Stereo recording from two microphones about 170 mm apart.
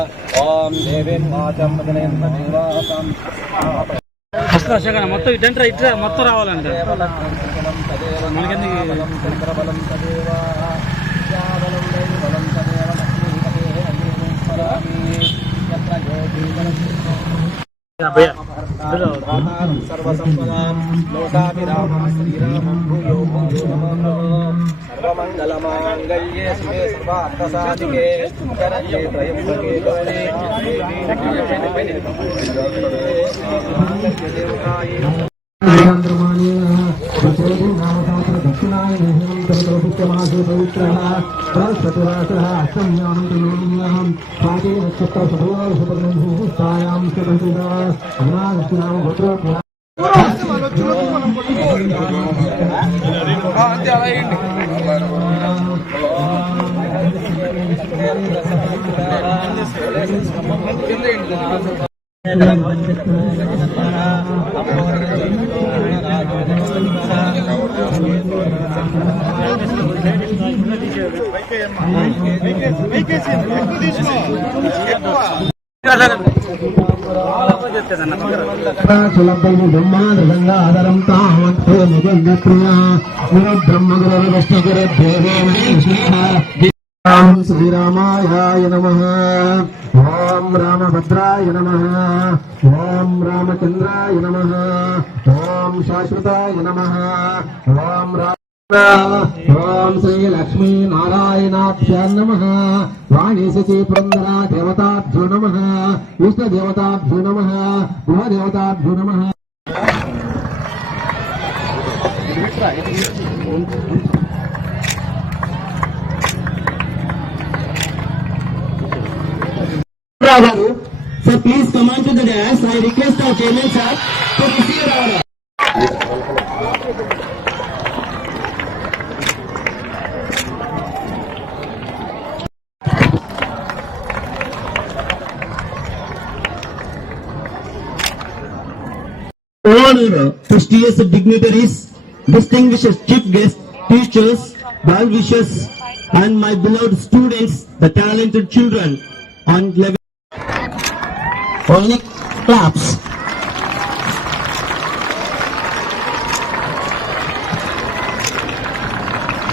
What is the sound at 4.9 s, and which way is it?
A man's voice, 75° left (ahead or behind).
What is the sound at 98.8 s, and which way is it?
A man's voice, centre (ahead or behind).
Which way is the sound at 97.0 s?
20° right (ahead or behind).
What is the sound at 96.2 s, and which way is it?
Speech, 45° right (ahead or behind).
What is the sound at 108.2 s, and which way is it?
A man's voice, centre (ahead or behind).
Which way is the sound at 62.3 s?
Centre (ahead or behind).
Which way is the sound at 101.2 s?
20° right (ahead or behind).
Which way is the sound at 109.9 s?
Centre (ahead or behind).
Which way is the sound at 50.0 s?
Centre (ahead or behind).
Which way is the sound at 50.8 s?
20° right (ahead or behind).